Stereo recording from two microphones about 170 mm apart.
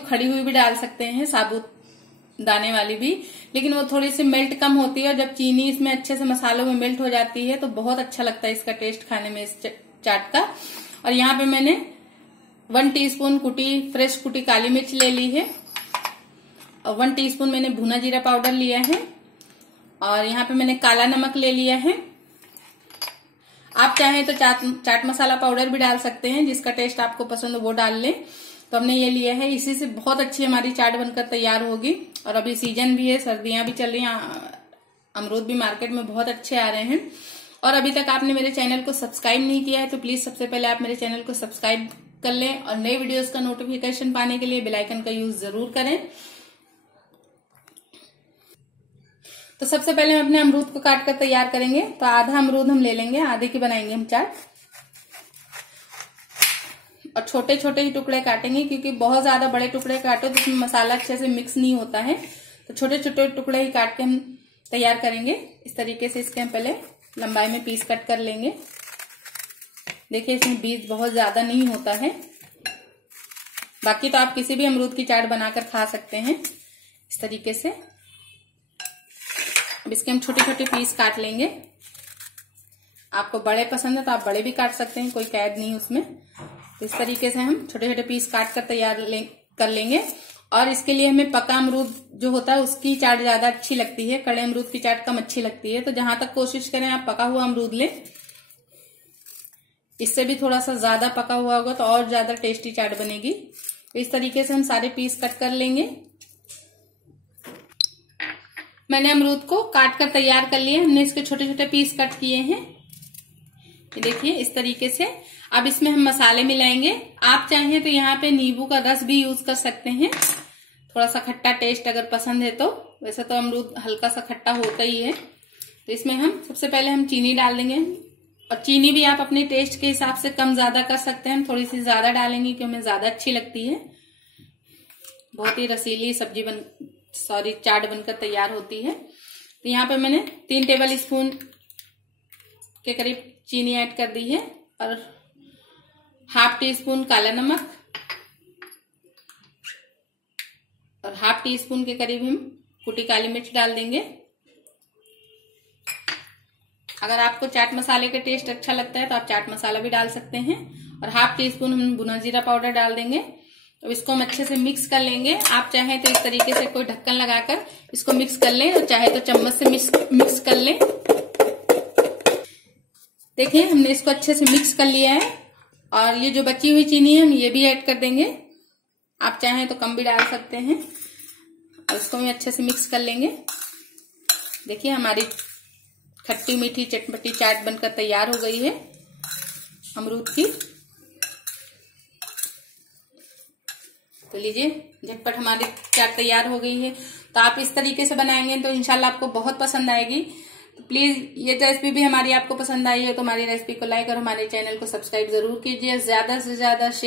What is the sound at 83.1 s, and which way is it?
A woman's voice, 35° left (ahead or behind).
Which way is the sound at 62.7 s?
30° left (ahead or behind).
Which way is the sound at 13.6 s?
35° left (ahead or behind).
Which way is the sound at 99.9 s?
40° left (ahead or behind).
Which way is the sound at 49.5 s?
30° left (ahead or behind).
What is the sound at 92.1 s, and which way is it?
A woman's voice, 35° left (ahead or behind).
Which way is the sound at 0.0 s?
30° left (ahead or behind).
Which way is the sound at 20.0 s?
30° left (ahead or behind).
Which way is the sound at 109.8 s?
30° left (ahead or behind).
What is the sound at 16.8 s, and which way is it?
Speech, 30° left (ahead or behind).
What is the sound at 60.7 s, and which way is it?
A woman's voice, 35° left (ahead or behind).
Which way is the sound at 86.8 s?
35° left (ahead or behind).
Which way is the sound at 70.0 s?
35° left (ahead or behind).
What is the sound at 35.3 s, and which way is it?
A woman's voice, 35° left (ahead or behind).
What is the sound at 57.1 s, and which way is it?
A woman's voice, 30° left (ahead or behind).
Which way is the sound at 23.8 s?
30° left (ahead or behind).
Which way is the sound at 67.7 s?
35° left (ahead or behind).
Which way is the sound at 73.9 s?
35° left (ahead or behind).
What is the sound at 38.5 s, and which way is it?
A woman's voice, 35° left (ahead or behind).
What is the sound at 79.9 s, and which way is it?
A woman's voice, 30° left (ahead or behind).